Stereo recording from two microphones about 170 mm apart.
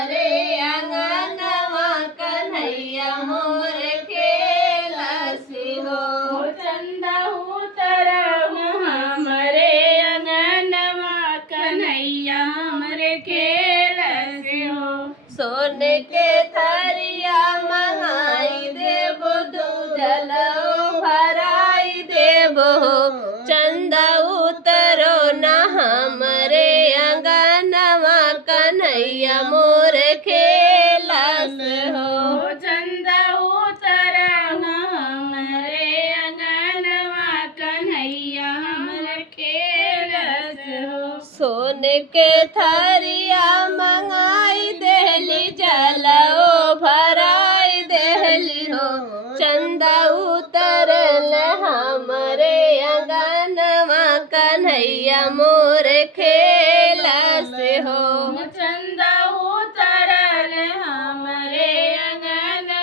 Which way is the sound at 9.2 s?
90° right.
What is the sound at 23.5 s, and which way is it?
Female singing, 45° right (ahead or behind).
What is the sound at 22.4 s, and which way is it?
Music, 90° right.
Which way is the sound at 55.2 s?
45° right (ahead or behind).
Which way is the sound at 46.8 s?
35° right (ahead or behind).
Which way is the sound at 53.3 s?
35° right (ahead or behind).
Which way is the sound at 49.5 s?
40° right (ahead or behind).